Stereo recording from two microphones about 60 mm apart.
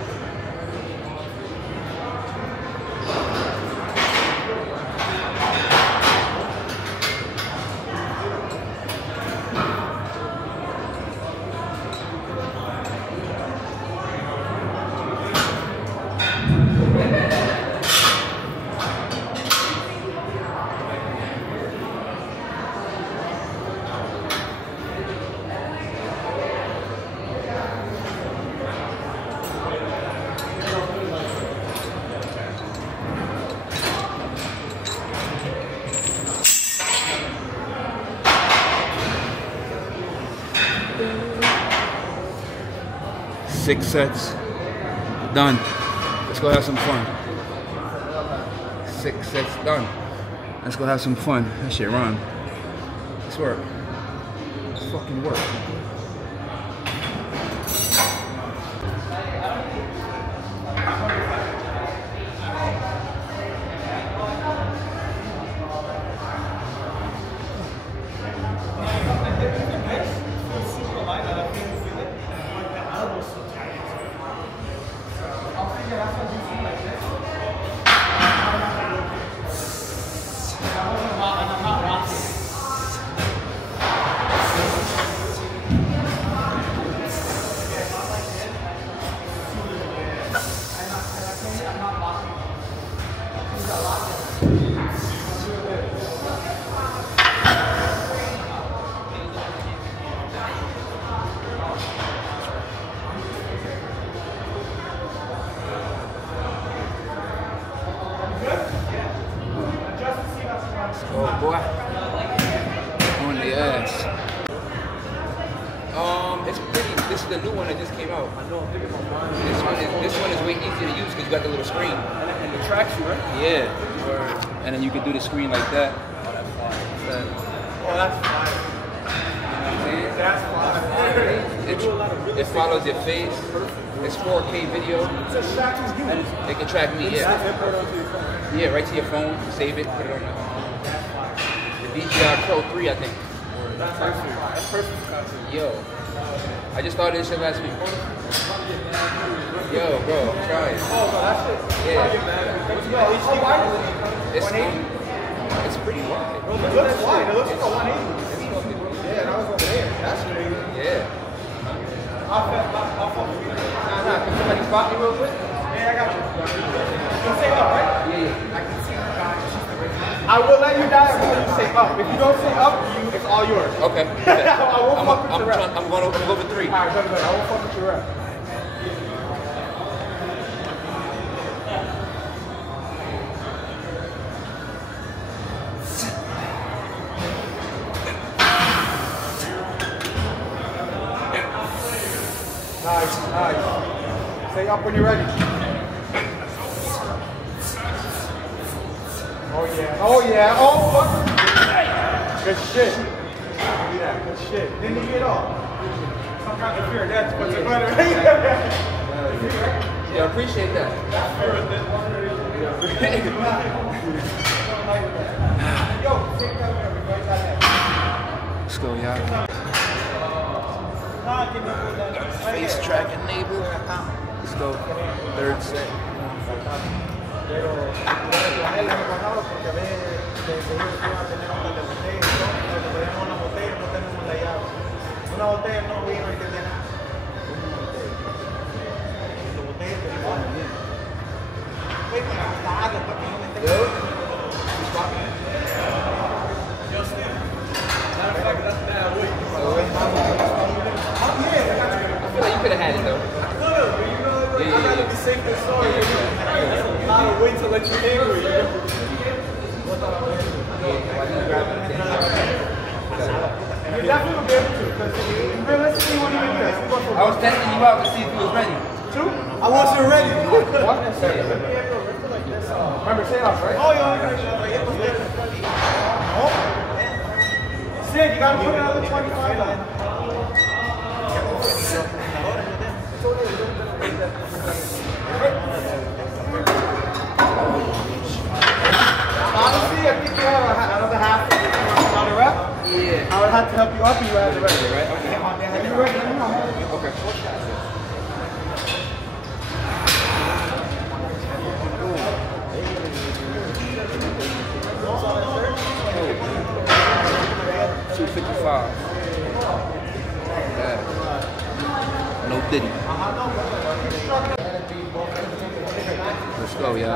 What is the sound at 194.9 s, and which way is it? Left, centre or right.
Speech, centre.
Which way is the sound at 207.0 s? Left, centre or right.
Centre.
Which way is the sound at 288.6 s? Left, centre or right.
Centre.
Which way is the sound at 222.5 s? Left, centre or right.
Centre.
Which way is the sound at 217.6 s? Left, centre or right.
Centre.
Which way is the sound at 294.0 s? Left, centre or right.
Left.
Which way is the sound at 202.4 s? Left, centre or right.
Centre.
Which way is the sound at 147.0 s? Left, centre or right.
Centre.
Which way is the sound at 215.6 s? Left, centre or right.
Centre.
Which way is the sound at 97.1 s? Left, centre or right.
Centre.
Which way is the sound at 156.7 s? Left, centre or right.
Right.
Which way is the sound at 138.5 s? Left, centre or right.
Centre.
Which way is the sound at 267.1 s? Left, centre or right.
Centre.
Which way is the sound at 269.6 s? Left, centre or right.
Right.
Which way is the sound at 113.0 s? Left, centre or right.
Right.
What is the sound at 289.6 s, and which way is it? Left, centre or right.
Basketball bounce, centre.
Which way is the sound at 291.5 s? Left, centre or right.
Centre.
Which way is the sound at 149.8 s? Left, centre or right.
Centre.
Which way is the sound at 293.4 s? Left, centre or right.
Centre.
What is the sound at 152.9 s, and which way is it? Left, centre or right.
Speech, right.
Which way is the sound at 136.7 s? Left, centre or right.
Centre.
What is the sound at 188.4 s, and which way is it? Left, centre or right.
Music, centre.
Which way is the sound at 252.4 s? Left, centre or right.
Centre.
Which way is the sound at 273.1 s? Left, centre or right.
Centre.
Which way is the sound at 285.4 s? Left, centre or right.
Centre.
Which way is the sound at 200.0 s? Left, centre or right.
Centre.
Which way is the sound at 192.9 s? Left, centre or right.
Centre.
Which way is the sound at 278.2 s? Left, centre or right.
Left.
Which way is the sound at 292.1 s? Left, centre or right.
Centre.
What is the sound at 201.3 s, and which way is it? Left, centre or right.
Dishes, left.